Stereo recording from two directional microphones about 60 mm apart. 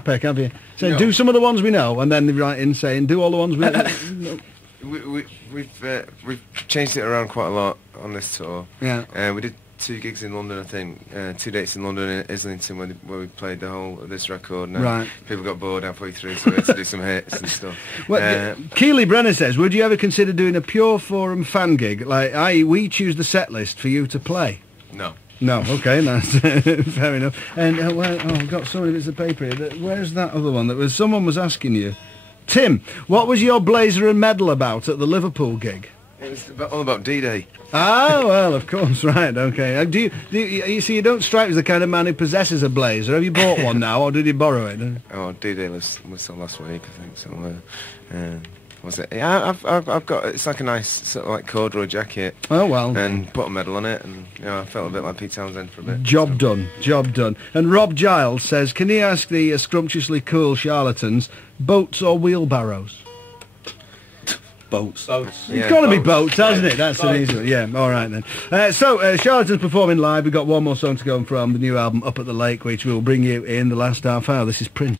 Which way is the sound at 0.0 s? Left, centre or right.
Left.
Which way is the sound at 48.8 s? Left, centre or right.
Left.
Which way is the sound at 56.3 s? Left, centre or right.
Left.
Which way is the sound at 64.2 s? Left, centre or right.
Left.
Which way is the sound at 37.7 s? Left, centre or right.
Left.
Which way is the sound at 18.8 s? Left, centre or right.
Left.